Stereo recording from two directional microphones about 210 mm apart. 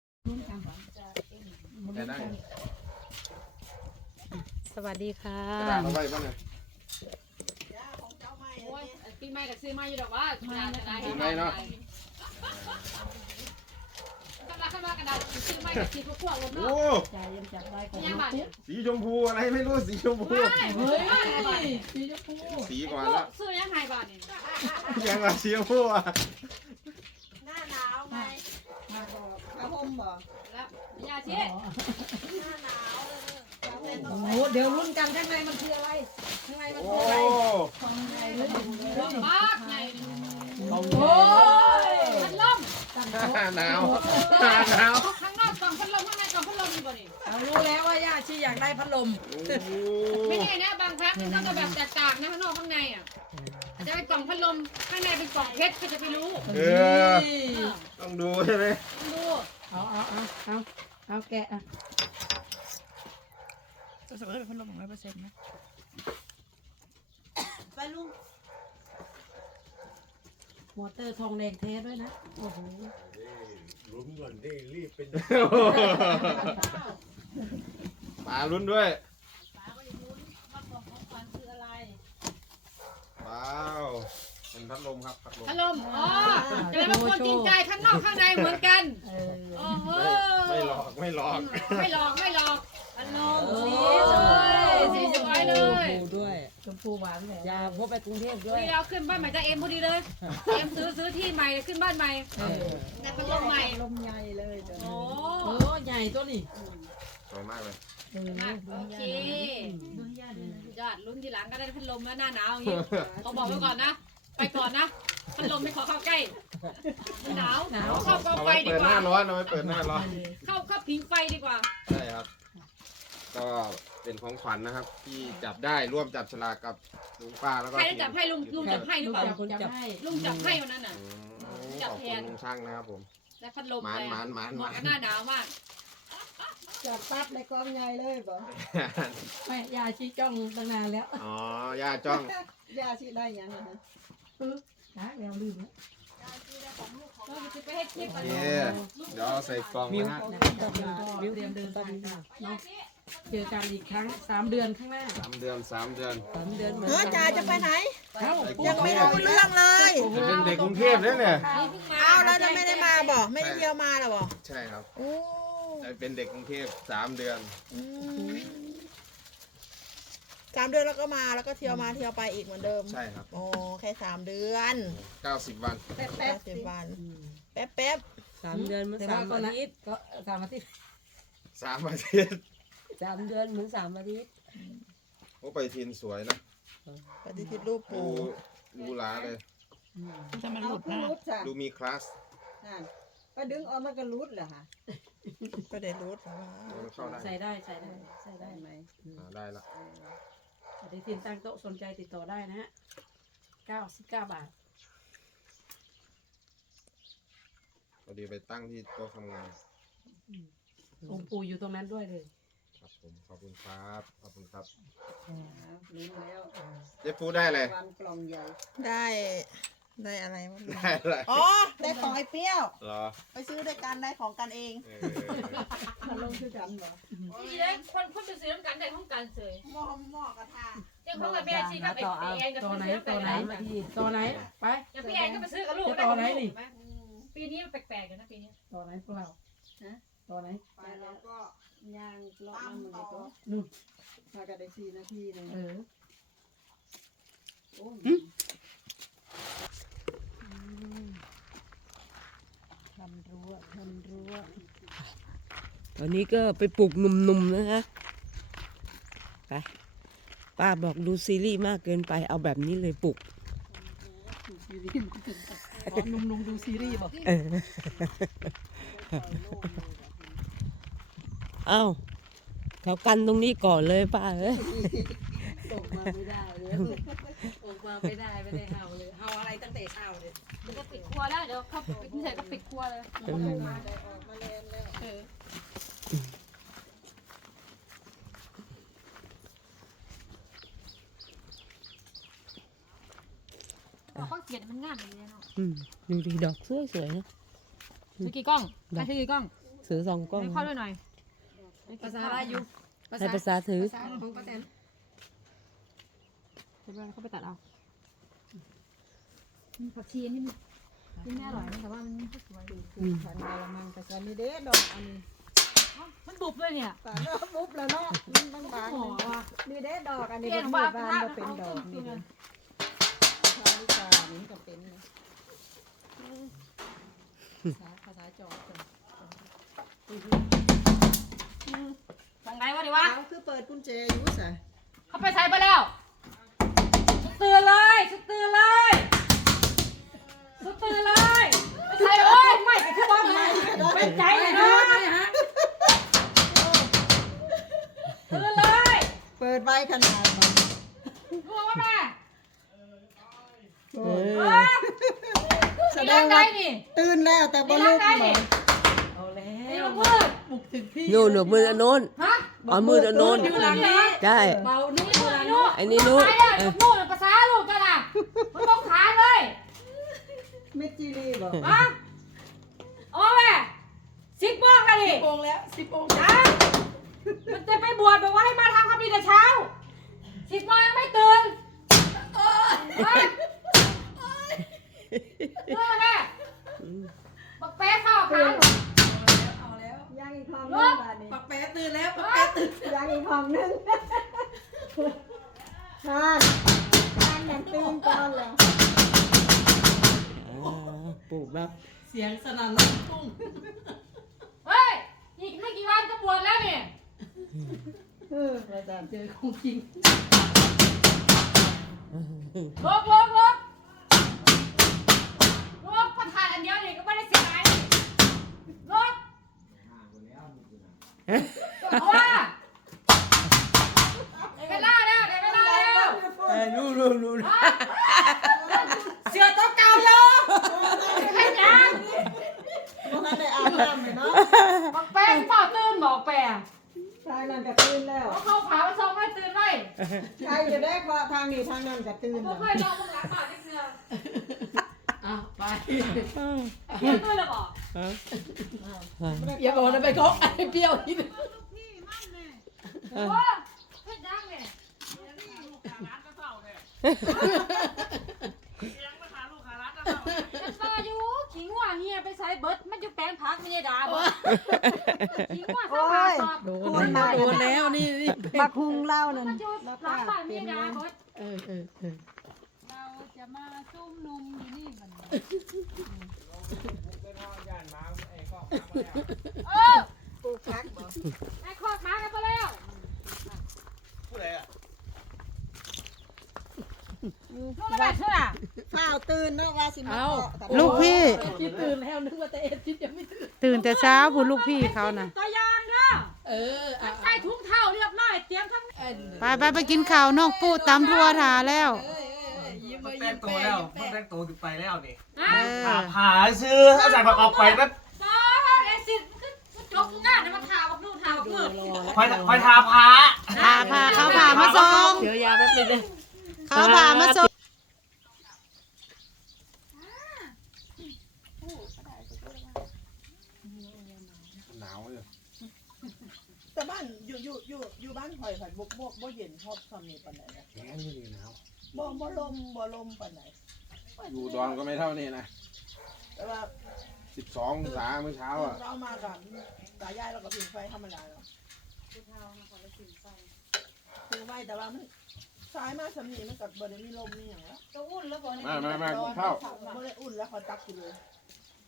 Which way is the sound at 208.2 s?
5° left (ahead or behind).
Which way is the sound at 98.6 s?
35° right (ahead or behind).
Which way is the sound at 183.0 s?
50° right (ahead or behind).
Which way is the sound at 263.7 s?
10° right (ahead or behind).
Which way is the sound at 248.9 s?
30° right (ahead or behind).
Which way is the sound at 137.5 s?
55° right (ahead or behind).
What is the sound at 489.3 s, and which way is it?
A woman's voice, 55° right (ahead or behind).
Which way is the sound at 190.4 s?
35° right (ahead or behind).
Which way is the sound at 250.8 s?
45° left (ahead or behind).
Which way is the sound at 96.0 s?
55° right (ahead or behind).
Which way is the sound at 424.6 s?
45° right (ahead or behind).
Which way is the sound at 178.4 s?
55° right (ahead or behind).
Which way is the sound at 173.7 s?
45° left (ahead or behind).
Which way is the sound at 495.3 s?
60° right (ahead or behind).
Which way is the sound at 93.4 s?
55° right (ahead or behind).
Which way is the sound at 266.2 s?
40° left (ahead or behind).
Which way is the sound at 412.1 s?
20° right (ahead or behind).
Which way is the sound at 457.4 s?
10° left (ahead or behind).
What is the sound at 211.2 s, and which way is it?
Speech, 55° right (ahead or behind).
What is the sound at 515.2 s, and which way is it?
Speech, 35° right (ahead or behind).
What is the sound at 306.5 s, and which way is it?
Speech, 25° right (ahead or behind).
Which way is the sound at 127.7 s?
35° right (ahead or behind).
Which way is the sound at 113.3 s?
35° right (ahead or behind).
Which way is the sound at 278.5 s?
35° right (ahead or behind).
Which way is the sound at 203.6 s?
55° right (ahead or behind).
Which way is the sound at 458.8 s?
30° right (ahead or behind).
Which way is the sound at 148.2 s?
10° right (ahead or behind).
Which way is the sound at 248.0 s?
40° right (ahead or behind).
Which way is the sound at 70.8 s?
60° right (ahead or behind).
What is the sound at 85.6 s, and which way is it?
Speech, 35° right (ahead or behind).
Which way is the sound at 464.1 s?
Centre (ahead or behind).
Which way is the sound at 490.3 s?
15° right (ahead or behind).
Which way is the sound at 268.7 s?
25° right (ahead or behind).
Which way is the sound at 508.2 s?
60° right (ahead or behind).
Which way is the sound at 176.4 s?
45° left (ahead or behind).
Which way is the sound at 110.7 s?
35° right (ahead or behind).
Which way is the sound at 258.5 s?
5° right (ahead or behind).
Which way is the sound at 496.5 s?
25° right (ahead or behind).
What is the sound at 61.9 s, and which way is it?
Mechanisms, centre (ahead or behind).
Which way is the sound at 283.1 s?
5° right (ahead or behind).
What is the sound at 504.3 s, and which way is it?
Speech, 5° left (ahead or behind).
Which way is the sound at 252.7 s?
25° left (ahead or behind).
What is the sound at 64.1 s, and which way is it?
Speech, 40° right (ahead or behind).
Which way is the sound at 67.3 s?
10° right (ahead or behind).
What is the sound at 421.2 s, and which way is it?
Speech, 40° right (ahead or behind).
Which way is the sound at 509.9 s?
60° right (ahead or behind).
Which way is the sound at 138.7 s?
5° left (ahead or behind).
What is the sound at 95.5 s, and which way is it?
Speech, 40° right (ahead or behind).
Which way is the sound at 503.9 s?
40° right (ahead or behind).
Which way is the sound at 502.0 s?
40° right (ahead or behind).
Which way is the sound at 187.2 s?
45° left (ahead or behind).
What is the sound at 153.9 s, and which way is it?
Speech, 50° right (ahead or behind).